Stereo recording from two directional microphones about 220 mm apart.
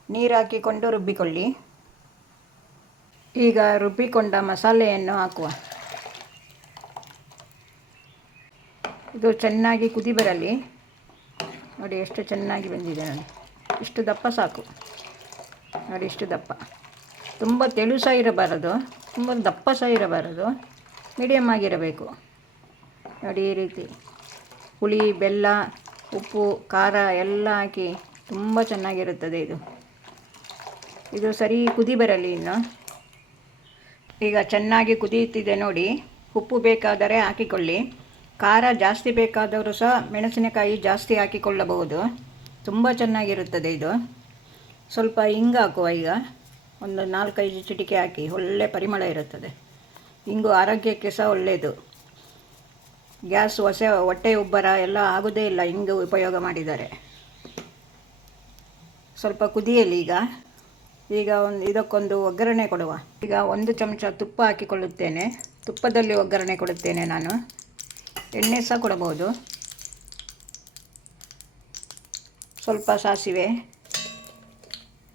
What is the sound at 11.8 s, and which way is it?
A woman's voice, 10° right (ahead or behind).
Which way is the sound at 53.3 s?
10° right (ahead or behind).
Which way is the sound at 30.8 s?
15° left (ahead or behind).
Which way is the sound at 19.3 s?
10° right (ahead or behind).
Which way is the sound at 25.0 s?
10° right (ahead or behind).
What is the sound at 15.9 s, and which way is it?
A woman's voice, 10° right (ahead or behind).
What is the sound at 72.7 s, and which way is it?
Speech, 10° right (ahead or behind).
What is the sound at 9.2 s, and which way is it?
A woman's voice, 10° right (ahead or behind).